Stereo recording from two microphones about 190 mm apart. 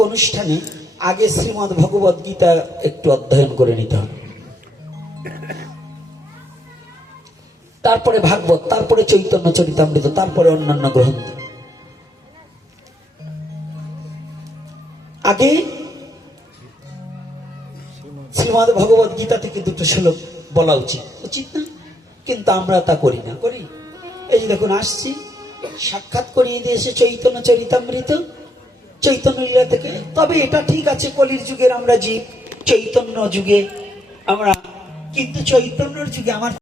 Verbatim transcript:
অনুষ্ঠানে আগে শ্রীমদ্ ভগবদ গীতা একটু অধ্যয়ন করে নিতে হবে, তারপরে ভাগবত, তারপরে চৈতন্য চরিতামৃত, তারপরে অন্যান্য গ্রন্থ। আগে শ্রীমদ্ ভগবদ গীতা থেকে দুটো শ্লোক বলা উচিত, উচিত না? কিন্তু আমরা তা করি না, করি? এই যে দেখুন, আসছি সাক্ষাৎ করিয়ে দিয়েছে চৈতন্য চরিতামৃত, চৈতন্য লীলা থেকে। তবে এটা ঠিক আছে, কলির যুগের আমরা জীব, চৈতন্য যুগে আমরা, কিন্তু চৈতন্যর যুগে আমার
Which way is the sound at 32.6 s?
Centre (ahead or behind).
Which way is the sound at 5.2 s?
50° right (ahead or behind).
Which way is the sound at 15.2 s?
15° right (ahead or behind).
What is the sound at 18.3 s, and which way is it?
Speech, 15° right (ahead or behind).